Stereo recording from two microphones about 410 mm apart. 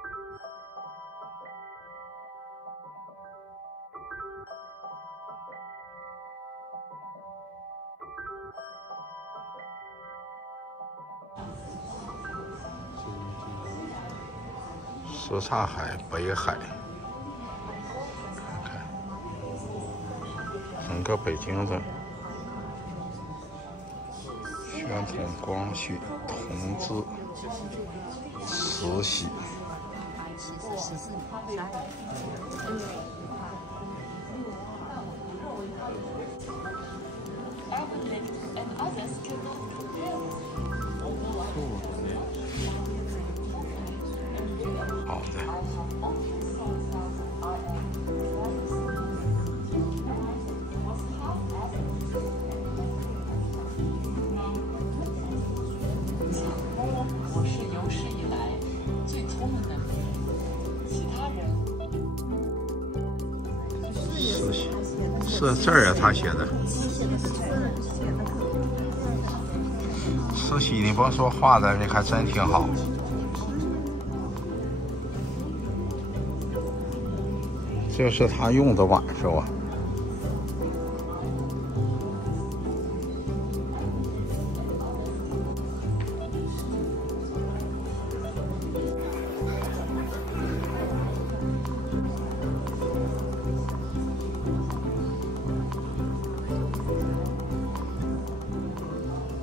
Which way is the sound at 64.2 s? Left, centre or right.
Centre.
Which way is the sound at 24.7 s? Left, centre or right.
Centre.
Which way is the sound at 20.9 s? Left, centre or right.
Centre.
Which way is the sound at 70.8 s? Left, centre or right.
Centre.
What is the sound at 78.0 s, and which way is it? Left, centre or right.
Speech, centre.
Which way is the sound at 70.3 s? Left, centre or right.
Centre.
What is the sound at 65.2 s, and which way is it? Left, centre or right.
Speech, centre.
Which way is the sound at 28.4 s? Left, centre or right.
Centre.